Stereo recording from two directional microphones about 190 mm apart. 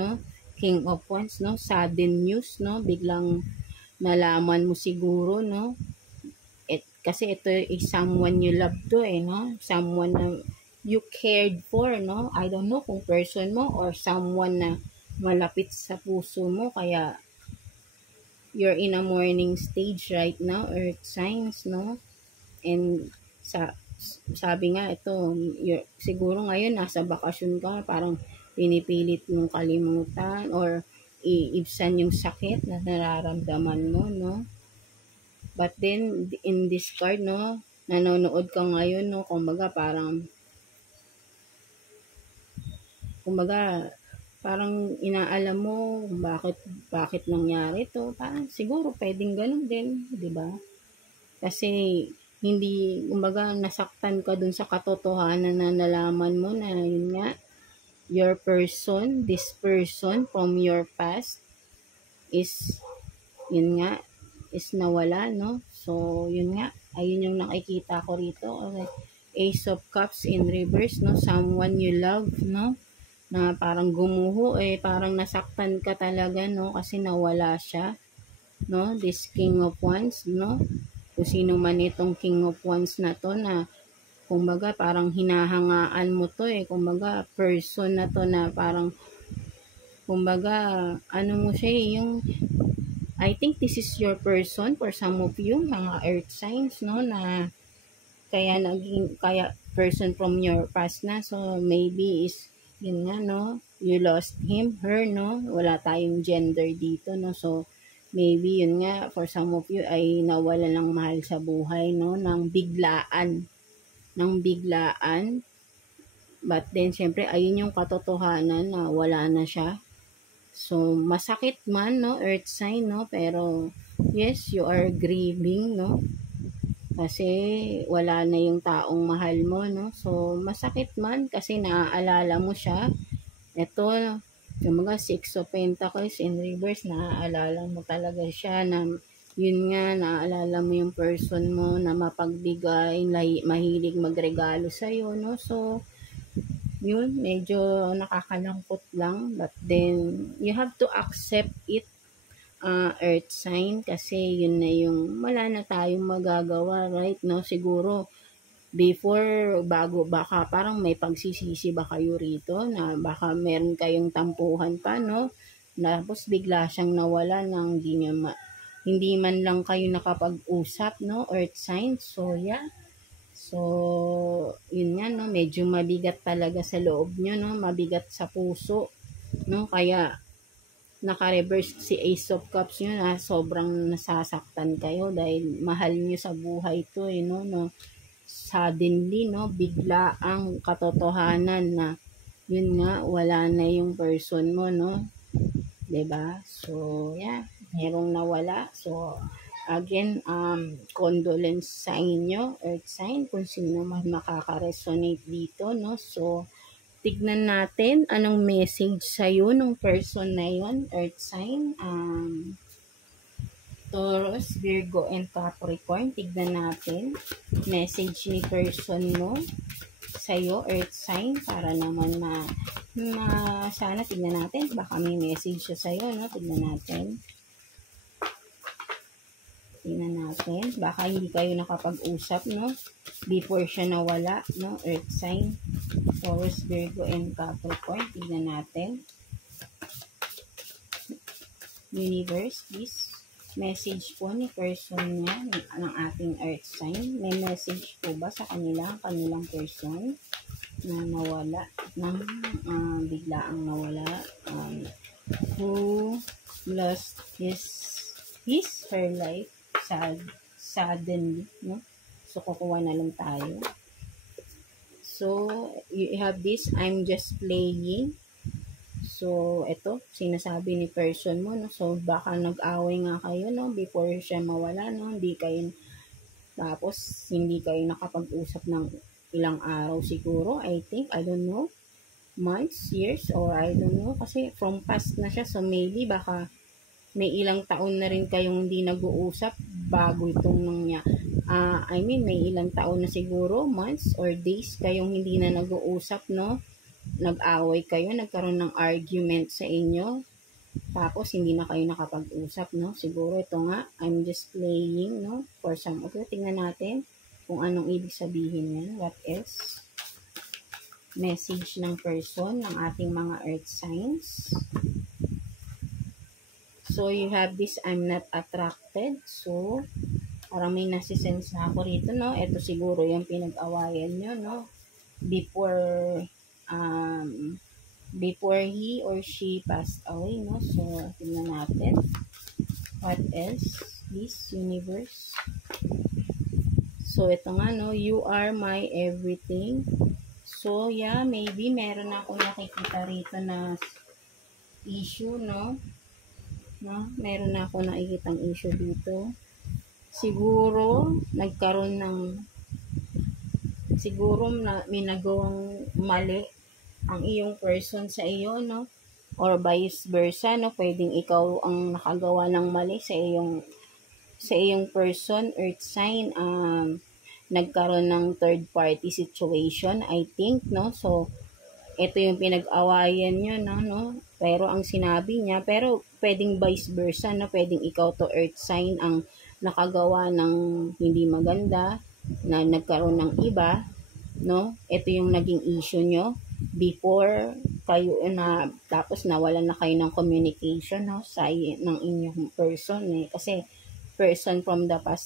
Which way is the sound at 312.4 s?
45° right (ahead or behind).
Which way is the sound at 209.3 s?
50° right (ahead or behind).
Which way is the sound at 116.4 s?
50° right (ahead or behind).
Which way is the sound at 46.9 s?
45° right (ahead or behind).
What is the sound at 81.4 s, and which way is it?
Speech, 50° right (ahead or behind).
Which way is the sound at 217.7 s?
45° right (ahead or behind).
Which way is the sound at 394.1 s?
40° right (ahead or behind).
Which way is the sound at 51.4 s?
45° right (ahead or behind).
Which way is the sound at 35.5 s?
45° right (ahead or behind).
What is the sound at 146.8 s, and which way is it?
Speech, 50° right (ahead or behind).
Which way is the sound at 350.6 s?
45° right (ahead or behind).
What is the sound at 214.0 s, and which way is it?
Speech, 30° right (ahead or behind).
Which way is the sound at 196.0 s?
45° right (ahead or behind).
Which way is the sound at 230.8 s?
40° right (ahead or behind).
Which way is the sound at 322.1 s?
45° right (ahead or behind).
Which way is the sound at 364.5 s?
45° right (ahead or behind).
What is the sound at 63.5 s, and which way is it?
Speech, 50° right (ahead or behind).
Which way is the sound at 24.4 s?
45° right (ahead or behind).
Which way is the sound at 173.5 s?
40° right (ahead or behind).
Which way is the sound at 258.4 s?
40° right (ahead or behind).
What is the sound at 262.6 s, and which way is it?
Speech, 45° right (ahead or behind).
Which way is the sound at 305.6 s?
45° right (ahead or behind).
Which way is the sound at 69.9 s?
50° right (ahead or behind).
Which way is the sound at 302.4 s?
45° right (ahead or behind).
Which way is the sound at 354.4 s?
45° right (ahead or behind).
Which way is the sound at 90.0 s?
50° right (ahead or behind).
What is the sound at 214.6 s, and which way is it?
Speech, 50° right (ahead or behind).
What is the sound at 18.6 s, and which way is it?
Speech, 45° right (ahead or behind).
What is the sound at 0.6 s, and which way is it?
Speech, 50° right (ahead or behind).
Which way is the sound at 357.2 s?
50° right (ahead or behind).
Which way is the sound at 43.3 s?
45° right (ahead or behind).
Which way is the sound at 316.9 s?
45° right (ahead or behind).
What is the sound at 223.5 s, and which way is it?
Speech, 45° right (ahead or behind).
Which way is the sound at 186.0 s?
40° right (ahead or behind).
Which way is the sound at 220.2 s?
45° right (ahead or behind).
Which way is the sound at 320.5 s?
45° right (ahead or behind).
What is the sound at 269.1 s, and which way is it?
Speech, 45° right (ahead or behind).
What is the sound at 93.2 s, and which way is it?
Speech, 50° right (ahead or behind).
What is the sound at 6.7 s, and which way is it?
Speech, 50° right (ahead or behind).